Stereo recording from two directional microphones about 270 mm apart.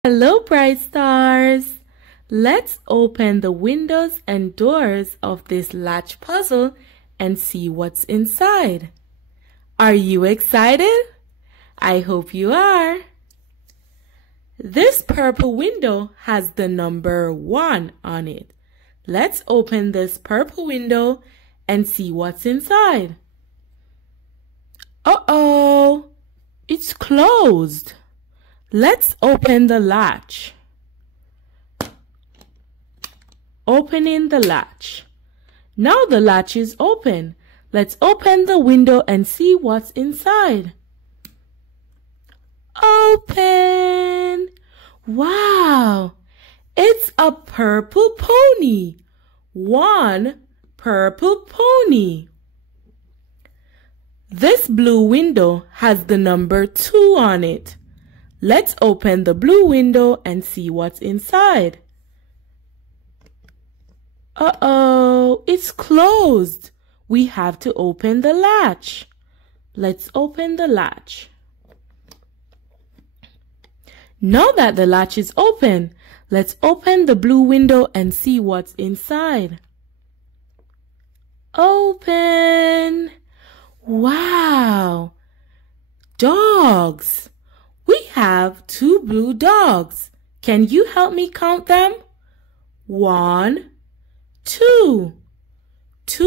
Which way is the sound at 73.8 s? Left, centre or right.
Right.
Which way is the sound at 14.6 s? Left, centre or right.
Right.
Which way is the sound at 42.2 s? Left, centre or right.
Right.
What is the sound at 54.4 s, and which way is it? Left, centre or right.
A woman's voice, right.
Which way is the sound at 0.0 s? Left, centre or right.
Right.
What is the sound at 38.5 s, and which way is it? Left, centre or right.
A woman's voice, right.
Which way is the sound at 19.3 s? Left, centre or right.
Right.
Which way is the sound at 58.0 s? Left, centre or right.
Right.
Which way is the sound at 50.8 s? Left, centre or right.
Right.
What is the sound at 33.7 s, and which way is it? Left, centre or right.
Speech, right.